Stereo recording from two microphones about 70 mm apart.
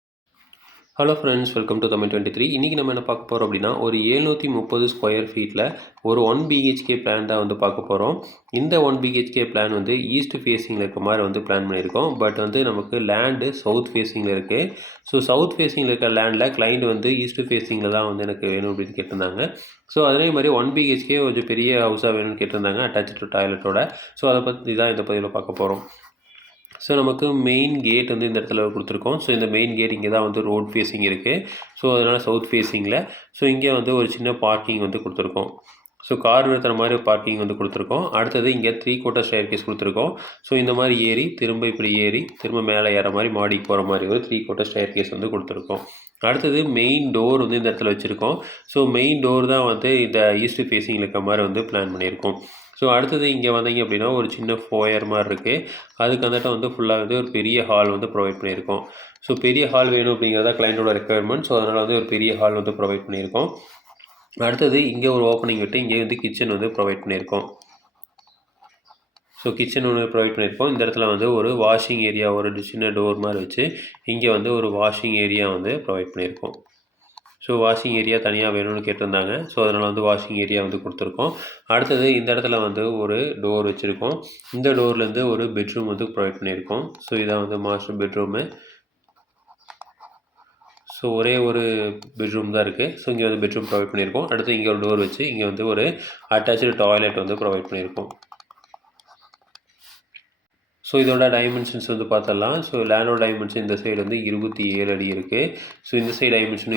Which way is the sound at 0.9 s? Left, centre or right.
Right.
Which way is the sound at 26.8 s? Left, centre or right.
Right.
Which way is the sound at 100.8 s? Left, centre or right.
Right.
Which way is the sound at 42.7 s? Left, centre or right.
Right.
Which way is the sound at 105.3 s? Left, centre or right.
Right.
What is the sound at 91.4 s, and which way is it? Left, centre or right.
Speech, right.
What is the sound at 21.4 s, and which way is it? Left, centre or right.
Speech, right.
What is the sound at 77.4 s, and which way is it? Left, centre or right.
Speech, right.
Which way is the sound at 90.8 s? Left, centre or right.
Right.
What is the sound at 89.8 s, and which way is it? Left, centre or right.
Writing, centre.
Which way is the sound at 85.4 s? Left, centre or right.
Right.